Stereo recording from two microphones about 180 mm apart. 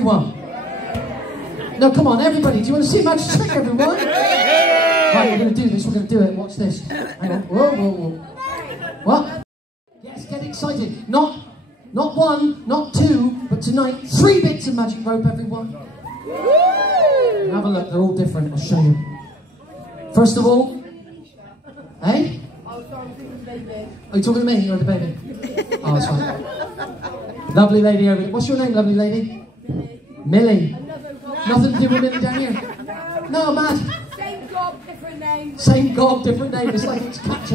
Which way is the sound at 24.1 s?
20° left (ahead or behind).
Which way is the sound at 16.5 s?
65° right (ahead or behind).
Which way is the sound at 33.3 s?
20° left (ahead or behind).